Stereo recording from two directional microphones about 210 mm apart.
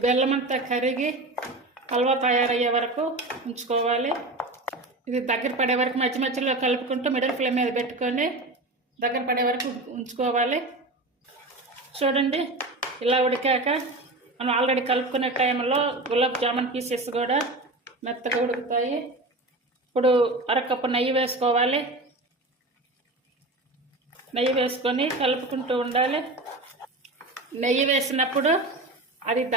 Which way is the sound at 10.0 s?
35° right (ahead or behind).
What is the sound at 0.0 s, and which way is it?
A woman's voice, 35° right (ahead or behind).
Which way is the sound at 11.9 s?
30° right (ahead or behind).